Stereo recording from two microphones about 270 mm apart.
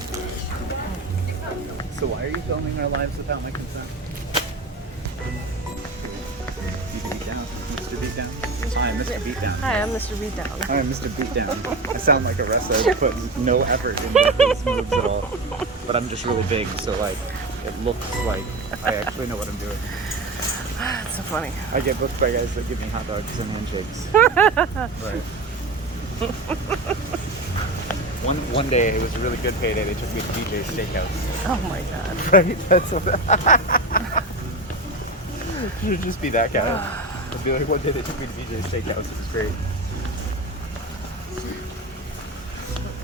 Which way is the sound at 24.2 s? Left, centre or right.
Centre.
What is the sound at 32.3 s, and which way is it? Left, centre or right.
Speech, left.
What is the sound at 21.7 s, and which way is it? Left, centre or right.
Speech, right.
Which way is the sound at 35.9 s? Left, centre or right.
Left.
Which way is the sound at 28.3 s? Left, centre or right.
Left.